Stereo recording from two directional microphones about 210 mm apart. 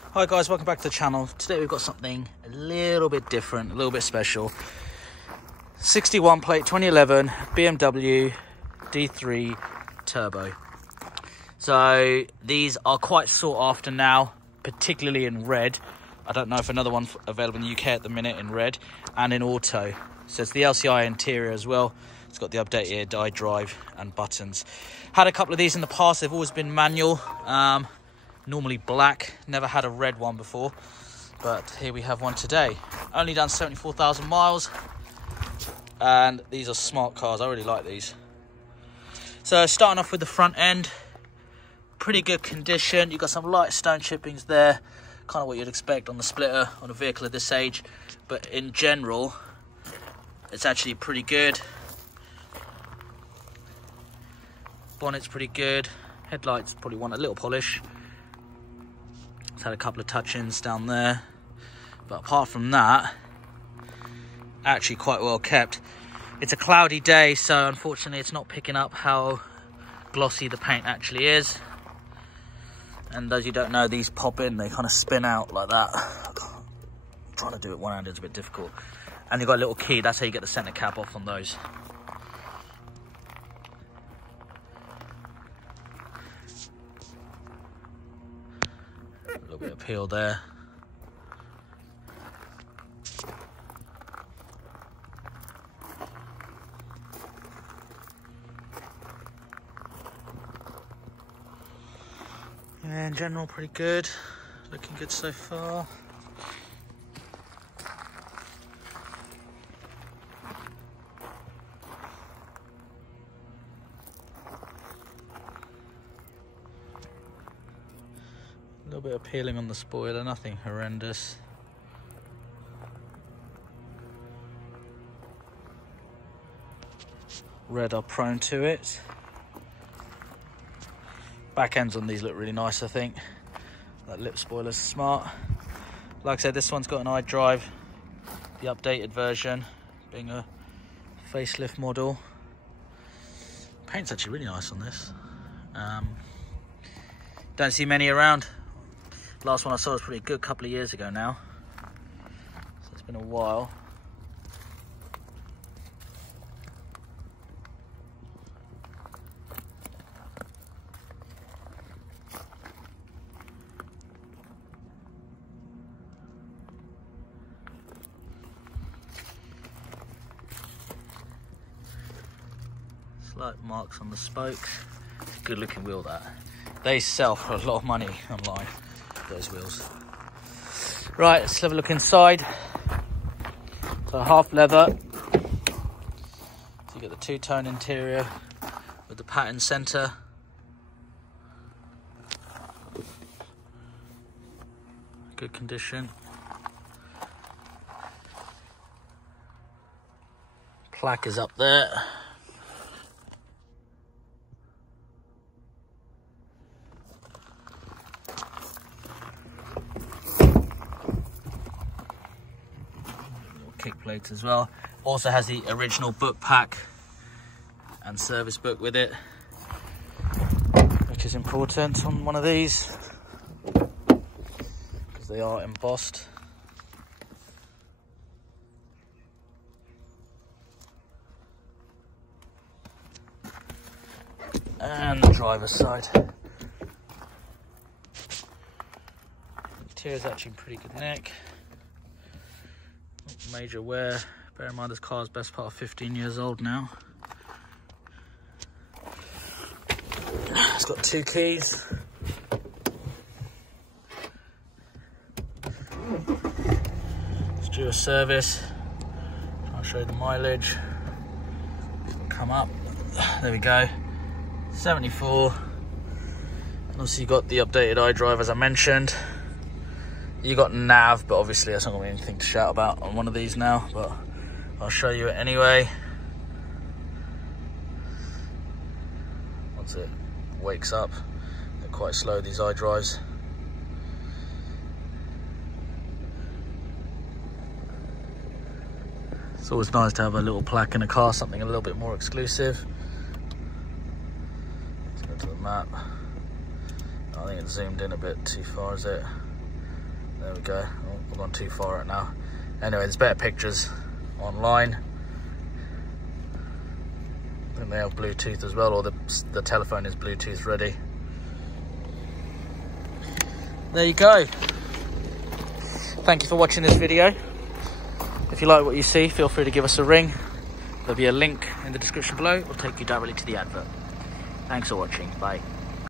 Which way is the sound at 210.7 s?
10° right (ahead or behind).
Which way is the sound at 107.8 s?
5° right (ahead or behind).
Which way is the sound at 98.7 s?
Centre (ahead or behind).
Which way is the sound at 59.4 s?
5° right (ahead or behind).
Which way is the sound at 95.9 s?
Centre (ahead or behind).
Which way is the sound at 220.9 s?
5° right (ahead or behind).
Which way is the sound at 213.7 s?
10° right (ahead or behind).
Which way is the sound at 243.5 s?
10° right (ahead or behind).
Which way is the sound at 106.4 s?
5° right (ahead or behind).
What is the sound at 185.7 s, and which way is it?
Mechanisms, centre (ahead or behind).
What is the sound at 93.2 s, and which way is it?
Walk, centre (ahead or behind).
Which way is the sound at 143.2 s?
Centre (ahead or behind).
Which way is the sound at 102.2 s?
5° right (ahead or behind).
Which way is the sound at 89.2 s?
Centre (ahead or behind).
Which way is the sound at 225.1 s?
15° right (ahead or behind).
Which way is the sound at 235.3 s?
15° right (ahead or behind).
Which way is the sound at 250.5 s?
25° right (ahead or behind).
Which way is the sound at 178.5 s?
Centre (ahead or behind).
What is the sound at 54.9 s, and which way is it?
Speech, centre (ahead or behind).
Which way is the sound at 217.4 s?
Centre (ahead or behind).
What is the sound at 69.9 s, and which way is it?
Speech, centre (ahead or behind).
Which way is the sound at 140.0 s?
5° right (ahead or behind).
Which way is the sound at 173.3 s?
5° right (ahead or behind).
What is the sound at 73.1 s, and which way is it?
Speech, 10° right (ahead or behind).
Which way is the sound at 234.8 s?
Centre (ahead or behind).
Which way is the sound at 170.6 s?
5° right (ahead or behind).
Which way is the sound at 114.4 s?
15° right (ahead or behind).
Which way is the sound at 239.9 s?
5° right (ahead or behind).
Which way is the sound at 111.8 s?
5° right (ahead or behind).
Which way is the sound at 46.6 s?
Centre (ahead or behind).